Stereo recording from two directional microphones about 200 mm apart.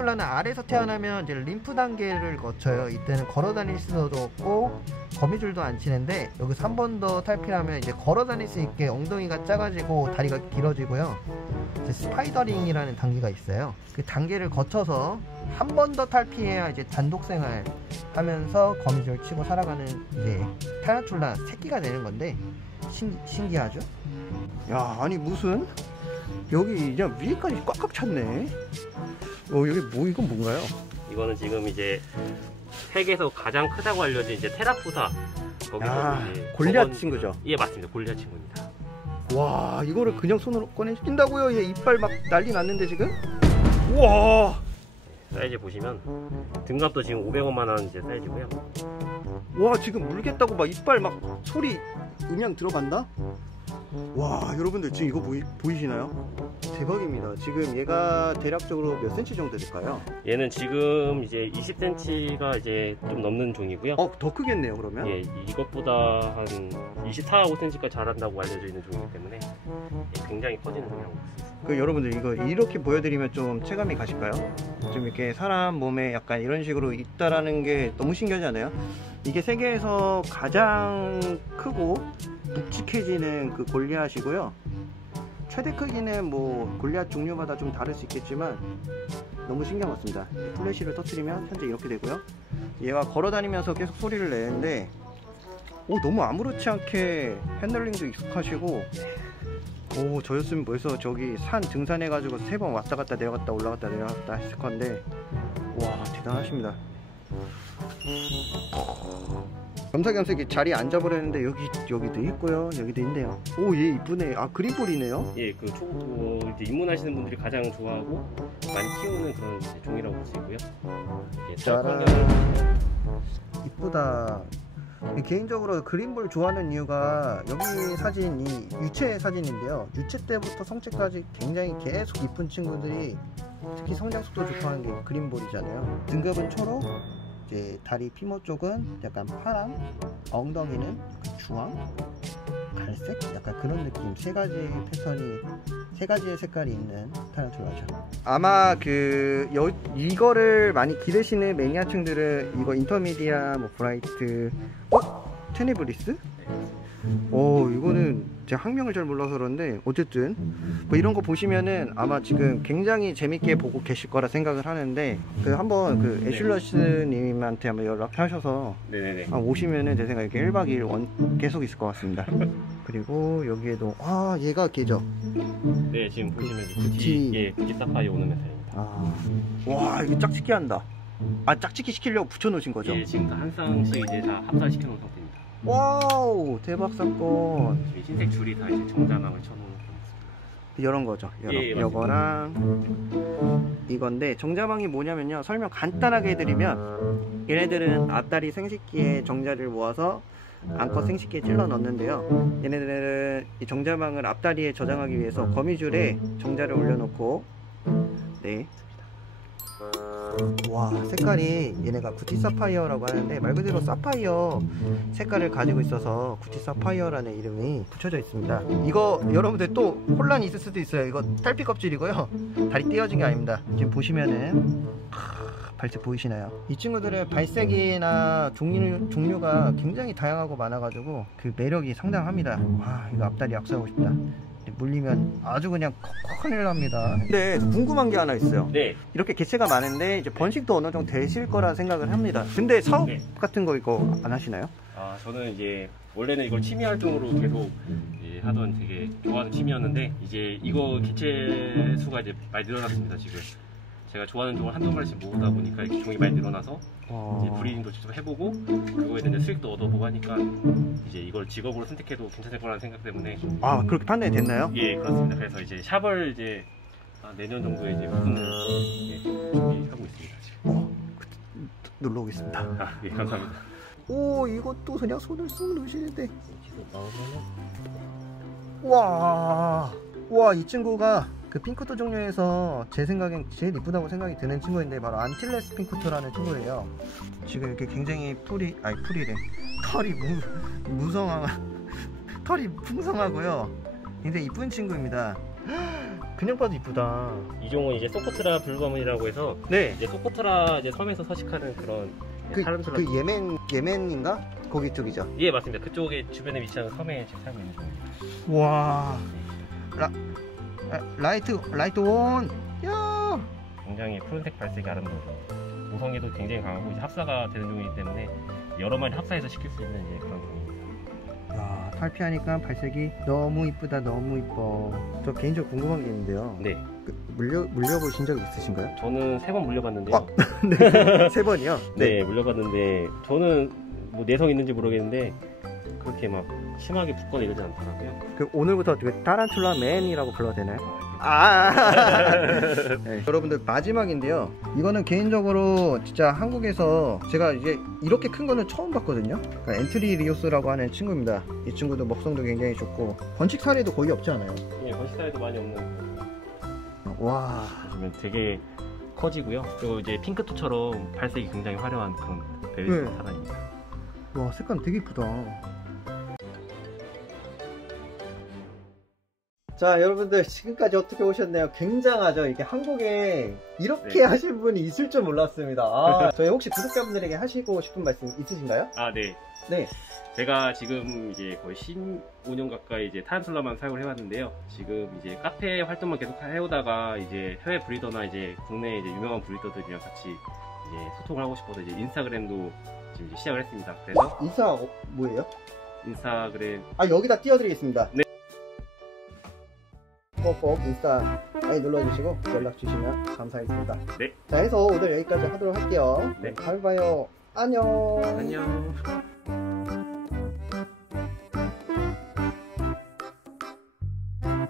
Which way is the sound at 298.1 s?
Centre (ahead or behind).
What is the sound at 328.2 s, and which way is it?
Speech, 20° left (ahead or behind).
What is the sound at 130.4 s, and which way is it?
Speech, centre (ahead or behind).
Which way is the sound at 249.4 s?
5° left (ahead or behind).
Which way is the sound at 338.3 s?
10° left (ahead or behind).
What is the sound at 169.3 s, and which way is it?
Speech, 15° right (ahead or behind).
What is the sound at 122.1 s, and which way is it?
Speech, centre (ahead or behind).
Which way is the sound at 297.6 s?
25° left (ahead or behind).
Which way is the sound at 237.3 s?
10° left (ahead or behind).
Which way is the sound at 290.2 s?
Centre (ahead or behind).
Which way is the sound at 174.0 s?
15° left (ahead or behind).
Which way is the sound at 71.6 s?
Centre (ahead or behind).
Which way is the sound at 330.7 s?
45° left (ahead or behind).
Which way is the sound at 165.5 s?
15° left (ahead or behind).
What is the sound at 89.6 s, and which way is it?
Speech, 20° right (ahead or behind).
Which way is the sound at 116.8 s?
45° left (ahead or behind).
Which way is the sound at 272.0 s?
15° left (ahead or behind).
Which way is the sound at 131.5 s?
20° left (ahead or behind).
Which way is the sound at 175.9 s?
40° right (ahead or behind).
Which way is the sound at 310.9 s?
Centre (ahead or behind).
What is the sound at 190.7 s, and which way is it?
A man's voice, 10° right (ahead or behind).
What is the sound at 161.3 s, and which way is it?
Speech, 5° right (ahead or behind).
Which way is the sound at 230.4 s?
20° right (ahead or behind).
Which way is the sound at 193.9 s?
10° right (ahead or behind).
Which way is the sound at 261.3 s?
Centre (ahead or behind).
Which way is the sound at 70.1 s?
Centre (ahead or behind).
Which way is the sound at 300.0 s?
30° left (ahead or behind).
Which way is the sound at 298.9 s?
30° left (ahead or behind).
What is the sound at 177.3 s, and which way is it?
Speech, 45° right (ahead or behind).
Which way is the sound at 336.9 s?
35° left (ahead or behind).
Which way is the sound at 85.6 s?
15° right (ahead or behind).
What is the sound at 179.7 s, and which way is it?
Speech, 10° right (ahead or behind).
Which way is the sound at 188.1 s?
60° left (ahead or behind).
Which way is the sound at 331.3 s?
15° left (ahead or behind).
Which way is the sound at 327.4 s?
20° left (ahead or behind).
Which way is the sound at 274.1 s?
15° right (ahead or behind).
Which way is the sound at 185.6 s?
15° right (ahead or behind).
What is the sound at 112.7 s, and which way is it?
Speech, 5° right (ahead or behind).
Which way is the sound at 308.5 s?
Centre (ahead or behind).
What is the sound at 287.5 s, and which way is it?
Speech, 5° left (ahead or behind).